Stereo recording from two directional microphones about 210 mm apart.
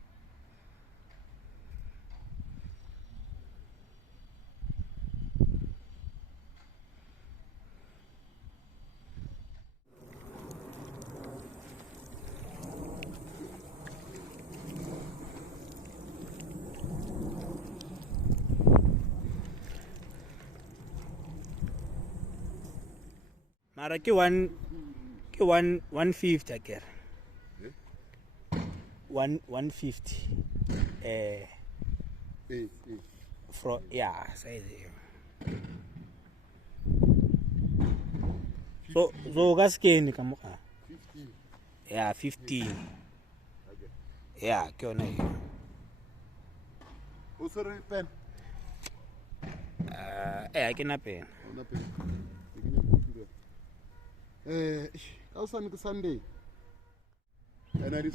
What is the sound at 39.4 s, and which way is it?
Speech, 20° right (ahead or behind).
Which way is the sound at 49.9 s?
Centre (ahead or behind).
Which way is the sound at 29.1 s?
15° right (ahead or behind).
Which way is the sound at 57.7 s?
45° right (ahead or behind).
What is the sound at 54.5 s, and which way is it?
Speech, 40° right (ahead or behind).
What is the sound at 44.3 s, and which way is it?
Speech, centre (ahead or behind).